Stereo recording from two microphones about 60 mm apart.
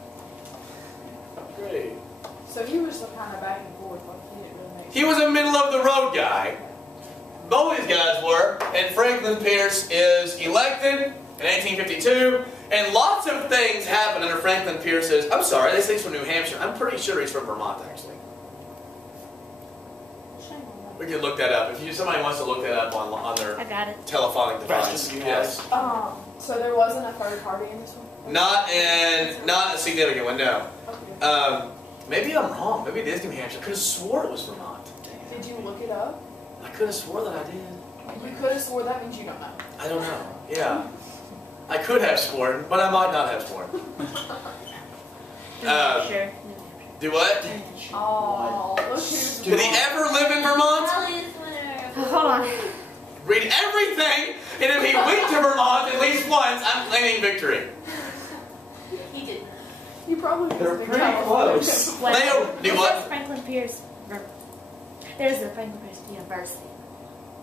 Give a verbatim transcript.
Great. So he was kind of back and forth. Like he didn't really make He was a middle of the road guy. Both these guys were, and Franklin Pierce is elected in eighteen fifty-two, and lots of things happen under Franklin Pierce's. I'm sorry, this thing's from New Hampshire. I'm pretty sure he's from Vermont, actually. We can look that up. If you, somebody wants to look that up on, on their I got it. telephonic device. Yes. Um, so there wasn't a third party in this one? Not in, not a significant one, no. Okay. Um, maybe I'm wrong. Maybe it is New Hampshire. I could have swore it was Vermont. Did you look it up? I could have swore that I did. You could have swore, that means you don't know. I don't know. Yeah. I could have sworn, but I might not have sworn. uh, sure. Do what? Oh, look who's Did he ever live in Vermont? Hold on. Read everything, and if he went to Vermont at least once, I'm claiming victory. He did. You probably They're pretty close. Well, they are, do what? Franklin Pierce. There's the Franklin Pierce University.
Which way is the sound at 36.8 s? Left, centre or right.
Centre.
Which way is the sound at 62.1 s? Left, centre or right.
Centre.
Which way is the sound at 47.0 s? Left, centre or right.
Centre.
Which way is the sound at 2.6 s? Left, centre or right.
Left.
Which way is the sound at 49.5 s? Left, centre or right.
Centre.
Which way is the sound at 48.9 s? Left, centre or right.
Right.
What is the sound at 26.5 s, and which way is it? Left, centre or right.
Speech, left.